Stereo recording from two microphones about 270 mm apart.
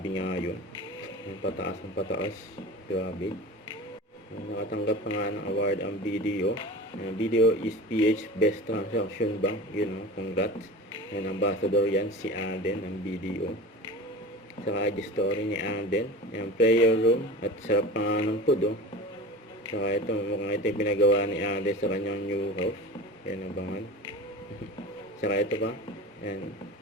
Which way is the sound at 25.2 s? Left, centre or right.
Left.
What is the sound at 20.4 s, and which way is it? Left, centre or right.
A man's voice, left.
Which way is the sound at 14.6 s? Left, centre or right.
Left.